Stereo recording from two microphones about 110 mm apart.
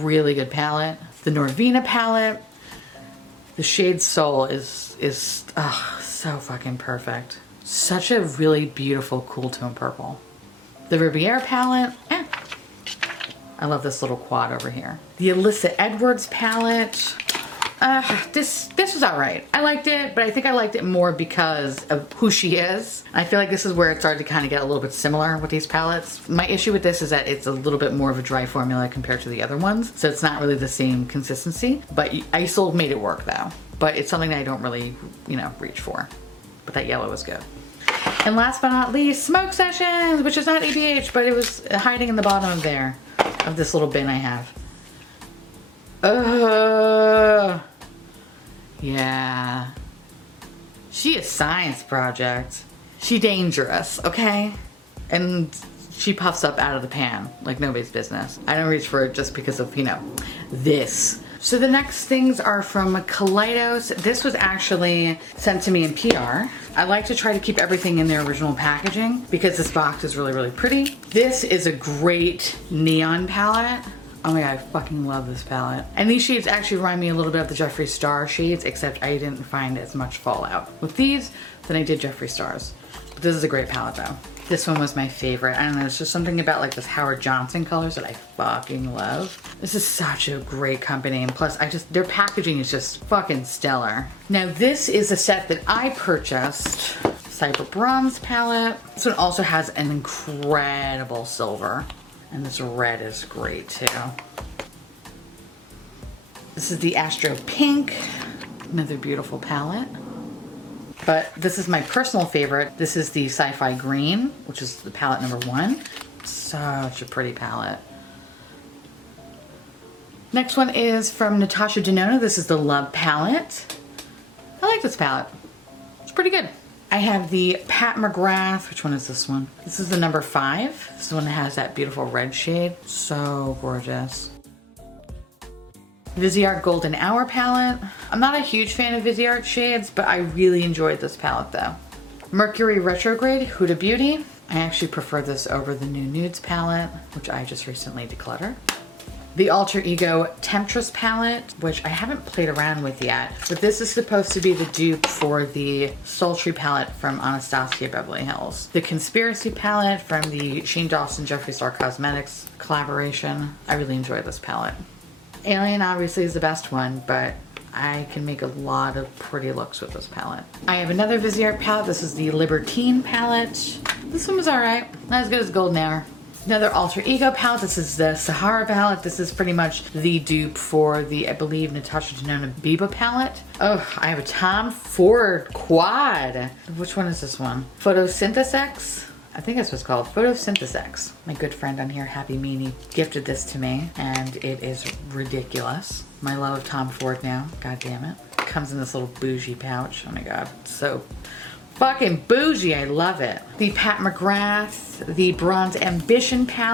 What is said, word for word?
Really good palette. The Norvina palette. The shade Soul is, is oh, so fucking perfect. Such a really beautiful cool tone purple. The Riviera palette, eh. I love this little quad over here. The Alyssa Edwards palette. Uh, this this was alright. I liked it, but I think I liked it more because of who she is. I feel like this is where it started to kind of get a little bit similar with these palettes. My issue with this is that it's a little bit more of a dry formula compared to the other ones, so it's not really the same consistency, but I still made it work though. But it's something that I don't really, you know, reach for. But that yellow was good. And last but not least, Smoke Sessions, which is not A B H, but it was hiding in the bottom of there, of this little bin I have. Uh, yeah. She is Science Project. She dangerous, okay? And she puffs up out of the pan like nobody's business. I don't reach for it just because of, you know, this. So the next things are from Kaleidos. This was actually sent to me in P R. I like to try to keep everything in their original packaging because this box is really, really pretty. This is a great neon palette. Oh my god, I fucking love this palette. And these shades actually remind me a little bit of the Jeffree Star shades, except I didn't find as much fallout with these than I did Jeffree Stars. But this is a great palette though. This one was my favorite. I don't know, it's just something about like this Howard Johnson colors that I fucking love. This is such a great company, and plus I just, their packaging is just fucking stellar. Now this is a set that I purchased. Cyber Bronze palette. This one also has an incredible silver. And this red is great too. This is the Astro Pink. Another beautiful palette. But this is my personal favorite. This is the Sci-Fi Green, which is the palette number one. Such a pretty palette. Next one is from Natasha Denona. This is the Love palette. I like this palette. It's pretty good. I have the Pat McGrath. Which one is this one? This is the number five. This is the one that has that beautiful red shade. So gorgeous. Viseart Golden Hour palette. I'm not a huge fan of Viseart shades, but I really enjoyed this palette though. Mercury Retrograde Huda Beauty. I actually prefer this over the new Nudes palette, which I just recently decluttered. The Alter Ego Temptress palette, which I haven't played around with yet, but this is supposed to be the dupe for the Sultry palette from Anastasia Beverly Hills. The Conspiracy palette from the Shane Dawson Jeffree Star Cosmetics collaboration. I really enjoy this palette. Alien obviously is the best one, but I can make a lot of pretty looks with this palette. I have another Viseart palette. This is the Libertine palette. This one was alright. Not as good as Golden Hour. Another Alter Ego palette. This is the Sahara palette. This is pretty much the dupe for the, I believe, Natasha Denona Biba palette. Oh, I have a Tom Ford quad. Which one is this one? Photosynthesex? I think that's what's called, Photosynthesex. My good friend on here, Happy Meanie, gifted this to me, and it is ridiculous. My love of Tom Ford now, god damn it. Comes in this little bougie pouch. Oh my god, so fucking bougie, I love it. The Pat McGrath, the Bronze Ambition palette.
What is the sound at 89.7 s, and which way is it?
Speech, 25° left (ahead or behind).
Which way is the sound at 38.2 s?
25° left (ahead or behind).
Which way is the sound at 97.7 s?
25° left (ahead or behind).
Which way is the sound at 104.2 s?
5° left (ahead or behind).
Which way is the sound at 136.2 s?
25° left (ahead or behind).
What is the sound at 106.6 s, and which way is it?
Speech, 25° left (ahead or behind).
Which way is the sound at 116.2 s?
25° left (ahead or behind).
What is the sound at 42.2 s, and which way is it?
Speech, 10° left (ahead or behind).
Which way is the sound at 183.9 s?
25° left (ahead or behind).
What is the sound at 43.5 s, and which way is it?
Speech, 25° left (ahead or behind).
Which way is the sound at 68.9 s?
30° left (ahead or behind).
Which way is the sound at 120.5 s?
25° left (ahead or behind).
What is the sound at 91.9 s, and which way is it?
Speech, 25° left (ahead or behind).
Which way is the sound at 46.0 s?
25° left (ahead or behind).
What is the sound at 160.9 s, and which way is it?
Speech, 25° left (ahead or behind).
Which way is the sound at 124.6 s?
25° left (ahead or behind).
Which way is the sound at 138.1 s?
25° left (ahead or behind).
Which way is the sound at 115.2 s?
15° left (ahead or behind).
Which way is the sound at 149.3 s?
25° left (ahead or behind).